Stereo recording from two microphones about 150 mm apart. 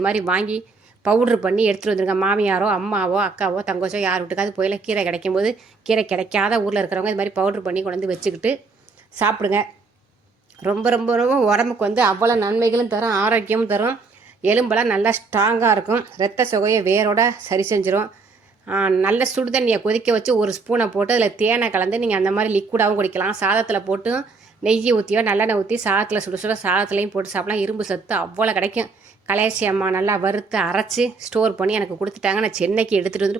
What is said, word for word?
இந்த மாதிரி வாங்கி பவுட்ரு பண்ணி எடுத்துகிட்டு வந்துருங்க. மாமியாரோ அம்மாவோ அக்காவோ தங்கச்சோ யார் வீட்டுக்காவது போயில கீரை கிடைக்கும் போது கீரை கிடைக்காத ஊரில் இருக்கிறவங்க இது மாதிரி பவுட்ரு பண்ணி கொண்டு வந்து வச்சுக்கிட்டு சாப்பிடுங்க. ரொம்ப ரொம்ப ரொம்ப உடம்புக்கு வந்து அவ்வளோ நன்மைகளும் தரும், ஆரோக்கியமும் தரும். எலும்பெல்லாம் நல்லா ஸ்ட்ராங்காக இருக்கும். ரத்த சுகையை வேரோட சரி செஞ்சிடும். நல்ல சுடு தண்ணியை கொதிக்க வச்சு ஒரு ஸ்பூனை போட்டு அதில் தேனை கலந்து நீங்கள் அந்த மாதிரி லிக்விடாகவும் குடிக்கலாம். சாதத்தில் போட்டு நெய் ஊற்றியோ நல்லெண்ணெய் ஊற்றி சாதத்தில் சுட சுட சாதத்துலேயும் போட்டு சாப்பிடலாம். இரும்பு சத்து அவ்வளோ கிடைக்கும். கலையசி அம்மா நல்லா வறுத்து அரைச்சி ஸ்டோர் பண்ணி எனக்கு கொடுத்துட்டாங்க. நான் சென்னைக்கு எடுத்துகிட்டு வந்துட்டு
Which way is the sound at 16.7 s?
20° right (ahead or behind).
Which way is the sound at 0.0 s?
10° right (ahead or behind).